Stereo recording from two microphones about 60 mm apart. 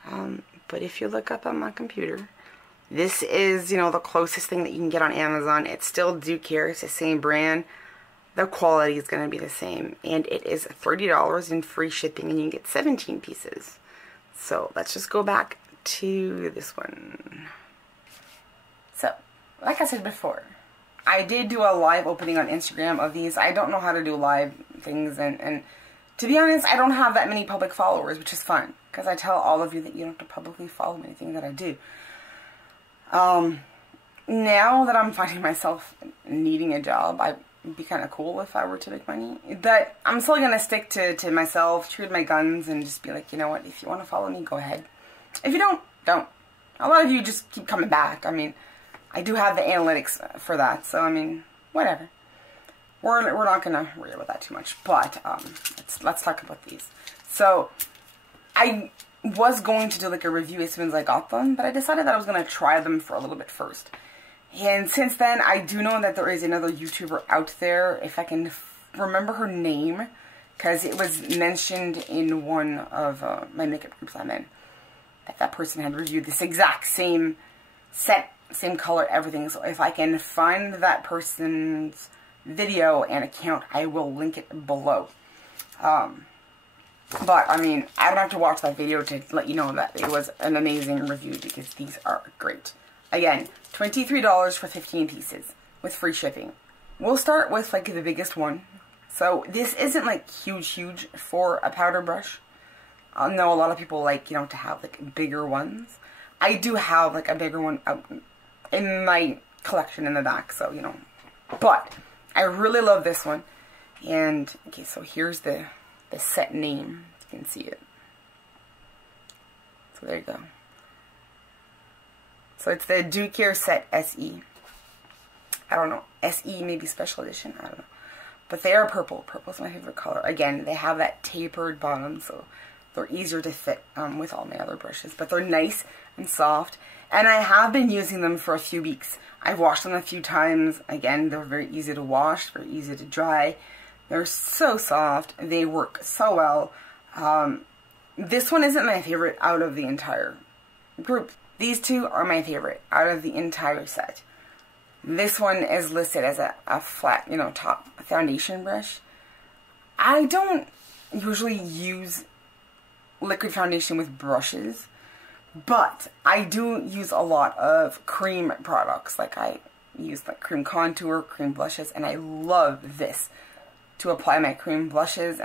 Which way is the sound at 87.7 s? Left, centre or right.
Right.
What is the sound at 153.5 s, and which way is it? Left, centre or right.
Speech, right.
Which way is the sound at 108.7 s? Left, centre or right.
Right.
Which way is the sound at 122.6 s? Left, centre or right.
Right.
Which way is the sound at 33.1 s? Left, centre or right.
Right.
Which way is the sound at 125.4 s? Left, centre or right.
Right.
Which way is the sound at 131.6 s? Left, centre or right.
Right.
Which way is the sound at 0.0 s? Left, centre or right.
Centre.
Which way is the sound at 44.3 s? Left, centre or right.
Right.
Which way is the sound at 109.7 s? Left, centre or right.
Right.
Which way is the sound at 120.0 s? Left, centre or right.
Right.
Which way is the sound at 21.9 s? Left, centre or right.
Right.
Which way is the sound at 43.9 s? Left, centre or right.
Right.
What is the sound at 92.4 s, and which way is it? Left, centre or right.
Speech, right.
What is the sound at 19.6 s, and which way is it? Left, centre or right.
Speech, right.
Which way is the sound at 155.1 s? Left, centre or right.
Right.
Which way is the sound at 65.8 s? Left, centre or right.
Right.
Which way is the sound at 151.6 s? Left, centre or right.
Right.